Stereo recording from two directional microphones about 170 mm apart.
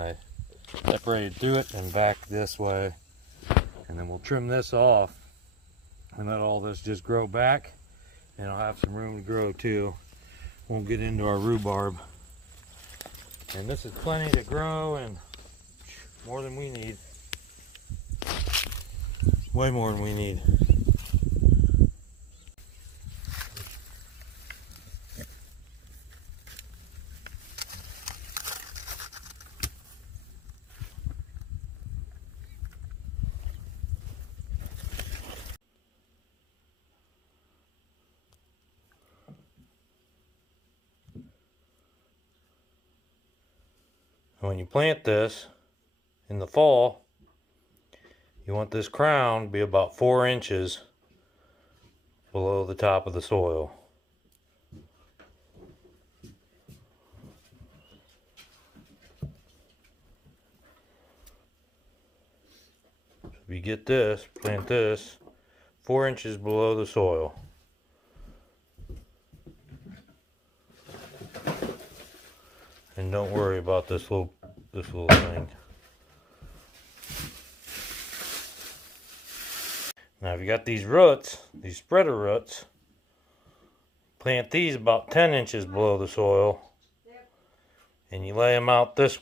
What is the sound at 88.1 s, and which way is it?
Speech, 5° left (ahead or behind).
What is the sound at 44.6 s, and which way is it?
Speech, centre (ahead or behind).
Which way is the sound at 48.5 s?
Centre (ahead or behind).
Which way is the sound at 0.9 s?
40° right (ahead or behind).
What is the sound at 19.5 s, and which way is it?
Speech, 40° left (ahead or behind).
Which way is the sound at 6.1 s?
65° right (ahead or behind).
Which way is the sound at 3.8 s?
90° right.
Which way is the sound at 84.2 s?
5° left (ahead or behind).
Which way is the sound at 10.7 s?
90° right.